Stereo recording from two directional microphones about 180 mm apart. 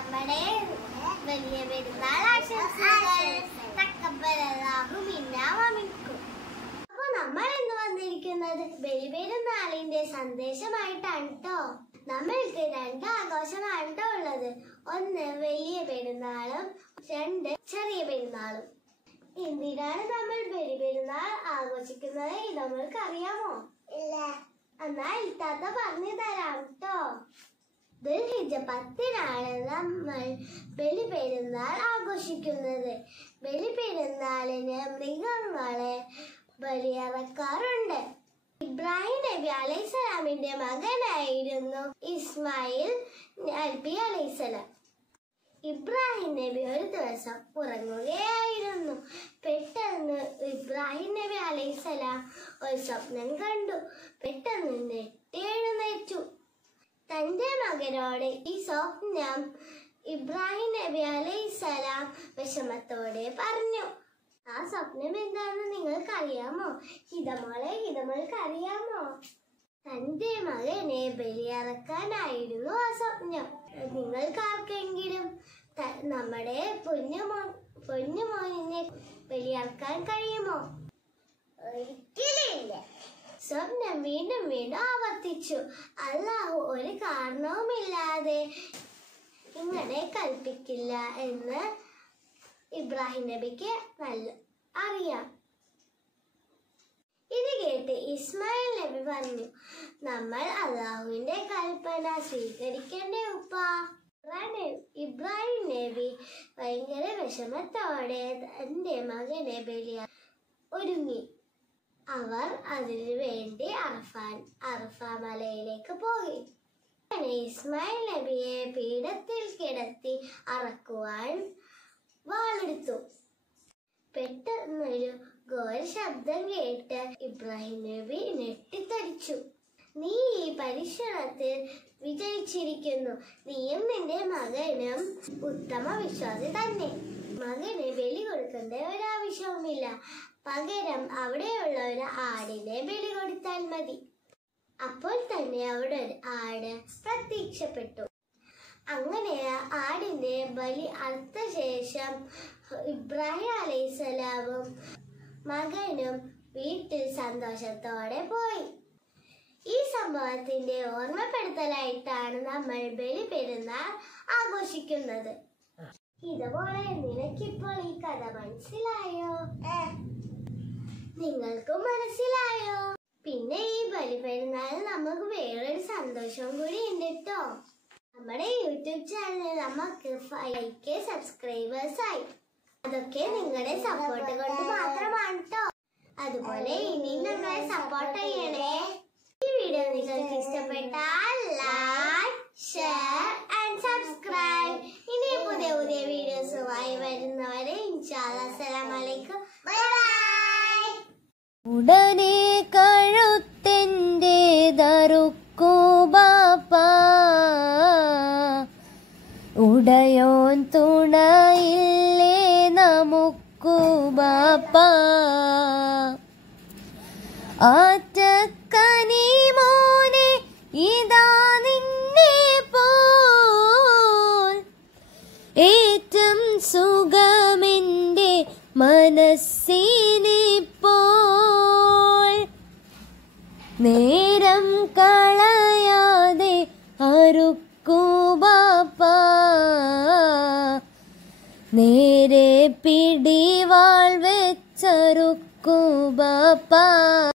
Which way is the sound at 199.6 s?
10° left (ahead or behind).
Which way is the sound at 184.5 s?
15° left (ahead or behind).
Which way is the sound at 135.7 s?
Centre (ahead or behind).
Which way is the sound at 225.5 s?
45° left (ahead or behind).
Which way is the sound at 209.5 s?
25° left (ahead or behind).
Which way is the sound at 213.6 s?
20° left (ahead or behind).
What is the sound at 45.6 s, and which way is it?
A child's voice, centre (ahead or behind).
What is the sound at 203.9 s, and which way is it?
Child singing, 15° left (ahead or behind).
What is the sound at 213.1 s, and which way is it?
Child singing, centre (ahead or behind).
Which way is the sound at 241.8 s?
30° left (ahead or behind).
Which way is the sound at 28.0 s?
Centre (ahead or behind).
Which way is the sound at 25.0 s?
Centre (ahead or behind).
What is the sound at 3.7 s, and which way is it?
A child's voice, centre (ahead or behind).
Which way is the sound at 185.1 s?
Centre (ahead or behind).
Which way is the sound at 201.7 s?
25° left (ahead or behind).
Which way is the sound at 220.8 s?
20° left (ahead or behind).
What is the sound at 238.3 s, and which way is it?
Female singing, 25° left (ahead or behind).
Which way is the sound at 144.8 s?
Centre (ahead or behind).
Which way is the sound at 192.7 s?
Centre (ahead or behind).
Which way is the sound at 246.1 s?
25° left (ahead or behind).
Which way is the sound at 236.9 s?
30° left (ahead or behind).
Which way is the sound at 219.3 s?
15° left (ahead or behind).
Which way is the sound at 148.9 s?
Centre (ahead or behind).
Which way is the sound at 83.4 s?
Centre (ahead or behind).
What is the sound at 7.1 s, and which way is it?
A child's voice, 5° right (ahead or behind).